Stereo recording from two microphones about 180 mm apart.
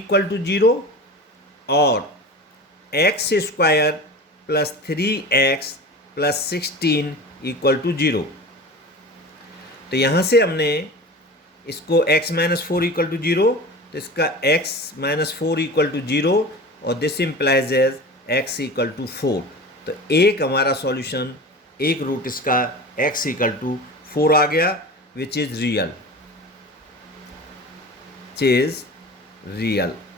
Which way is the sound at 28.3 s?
65° left (ahead or behind).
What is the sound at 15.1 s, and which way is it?
Speech, 65° left (ahead or behind).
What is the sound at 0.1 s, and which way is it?
Speech, 65° left (ahead or behind).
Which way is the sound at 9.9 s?
65° left (ahead or behind).